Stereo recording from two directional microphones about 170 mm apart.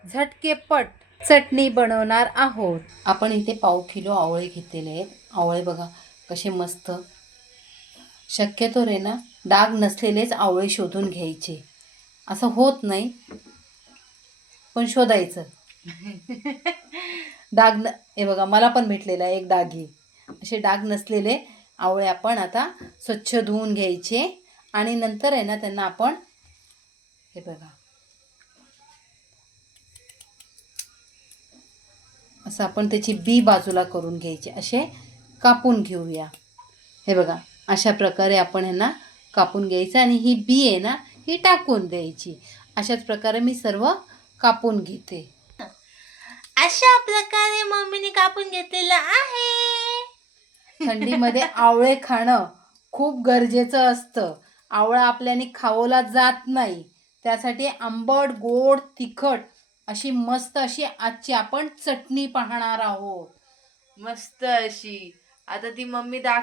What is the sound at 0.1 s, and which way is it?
Speech, 15° right (ahead or behind).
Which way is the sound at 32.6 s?
25° right (ahead or behind).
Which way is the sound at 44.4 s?
20° right (ahead or behind).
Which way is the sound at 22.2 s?
15° right (ahead or behind).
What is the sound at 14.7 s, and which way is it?
Speech, 20° right (ahead or behind).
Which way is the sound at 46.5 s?
Centre (ahead or behind).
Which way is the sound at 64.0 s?
5° right (ahead or behind).